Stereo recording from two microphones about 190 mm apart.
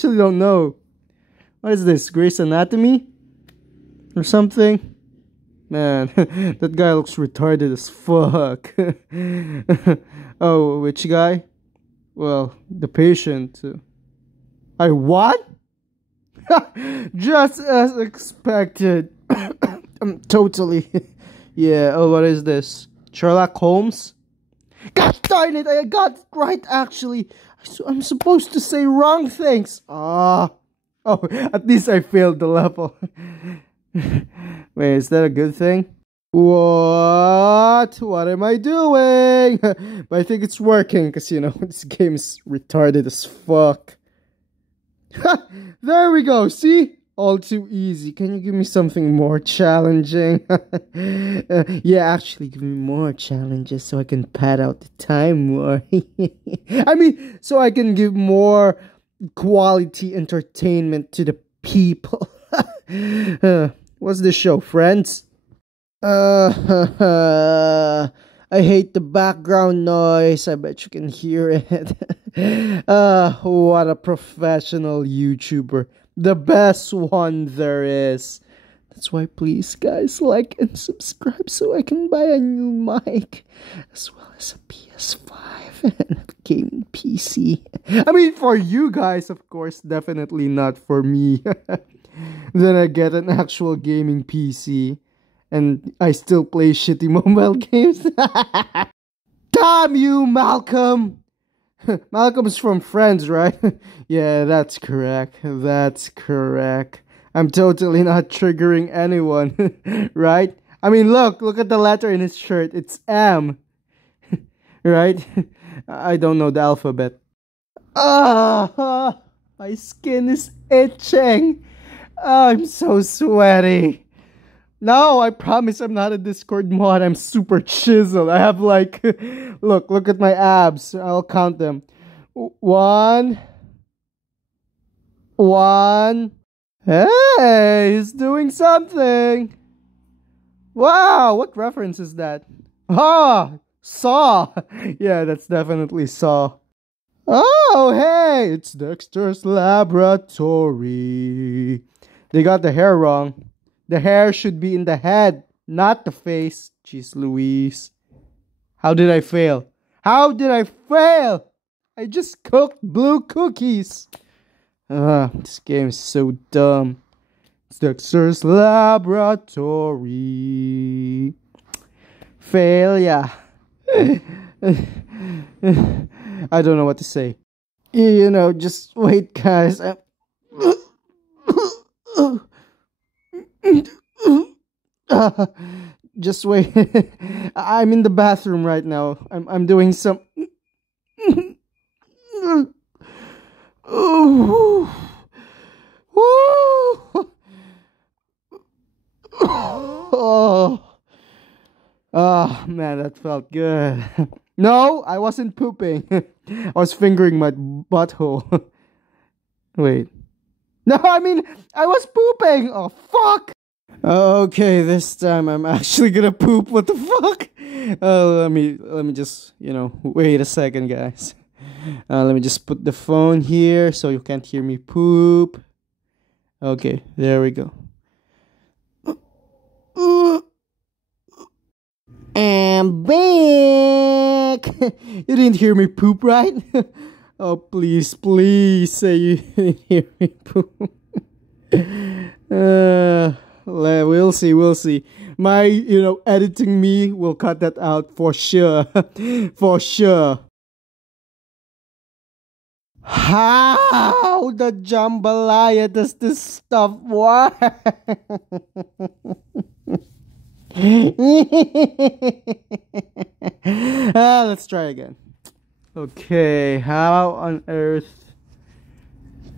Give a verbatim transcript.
actually don't know. What is this? Grey's Anatomy? Or something? Man, that guy looks retarded as fuck. Oh, which guy? Well, the patient. I what? Just as expected. Totally. Yeah, oh, what is this? Sherlock Holmes? God darn it, I got it right actually. I'm supposed to say wrong things. Ah. Oh, at least I failed the level. Wait, is that a good thing? What? What am I doing? But I think it's working because, you know, this game is retarded as fuck. There we go, see? All too easy. Can you give me something more challenging? uh, yeah, actually give me more challenges so I can pad out the time more. I mean, so I can give more quality entertainment to the people. uh, what's this show, Friends? Uh, I hate the background noise. I bet you can hear it. uh, what a professional YouTuber. The best one there is. That's why, please, guys, like and subscribe so I can buy a new mic, as well as a P S five and a gaming P C. I mean, for you guys, of course, definitely not for me. Then I get an actual gaming P C, and I still play shitty mobile games. Damn you, Malcolm! Malcolm's from Friends, right? Yeah, that's correct. That's correct. I'm totally not triggering anyone, right? I mean, look, look at the letter in his shirt. It's M, right? I don't know the alphabet. Ah, my skin is itching. Oh, I'm so sweaty. No, I promise I'm not a Discord mod. I'm super chiseled. I have like, look, look at my abs. I'll count them. One. One. Hey, he's doing something. Wow, what reference is that? Ah, Saw. Yeah, that's definitely Saw. Oh, hey, it's Dexter's Laboratory. They got the hair wrong. The hair should be in the head, not the face. Jeez Louise. How did I fail? How did I fail? I just cooked blue cookies. Ah, this game is so dumb. It's Dexter's Laboratory. Failure. I don't know what to say. You know, just wait, guys. I'm Uh, just wait. I'm in the bathroom right now. I'm I'm doing some. Oh, oh, oh, man, that felt good. No, I wasn't pooping. I was fingering my butthole. Wait. No, I mean, I was pooping! Oh, fuck! Okay, this time I'm actually gonna poop. What the fuck? Uh, let me, let me just, you know, wait a second, guys. Uh, let me just put the phone here so you can't hear me poop. Okay, there we go. I'm back! You didn't hear me poop, right? Oh, please, please say you didn't hear me poop. uh, we'll see, we'll see. My, you know, editing me will cut that out for sure. For sure. How the jambalaya does this stuff work? ah, let's try again. Okay, how on earth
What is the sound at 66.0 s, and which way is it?
Speech, 25° right (ahead or behind).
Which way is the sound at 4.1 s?
15° right (ahead or behind).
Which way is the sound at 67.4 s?
15° right (ahead or behind).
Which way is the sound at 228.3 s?
30° right (ahead or behind).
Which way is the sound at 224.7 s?
25° right (ahead or behind).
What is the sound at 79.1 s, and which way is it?
Speech, 30° right (ahead or behind).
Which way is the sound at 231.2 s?
25° right (ahead or behind).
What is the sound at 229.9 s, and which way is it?
Speech, 25° right (ahead or behind).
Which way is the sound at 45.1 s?
20° right (ahead or behind).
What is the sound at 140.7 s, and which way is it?
Speech, 15° right (ahead or behind).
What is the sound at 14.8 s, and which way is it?
Speech, 15° right (ahead or behind).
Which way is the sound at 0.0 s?
15° right (ahead or behind).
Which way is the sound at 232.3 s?
30° right (ahead or behind).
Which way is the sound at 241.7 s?
25° right (ahead or behind).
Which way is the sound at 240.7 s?
15° right (ahead or behind).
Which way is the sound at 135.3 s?
25° right (ahead or behind).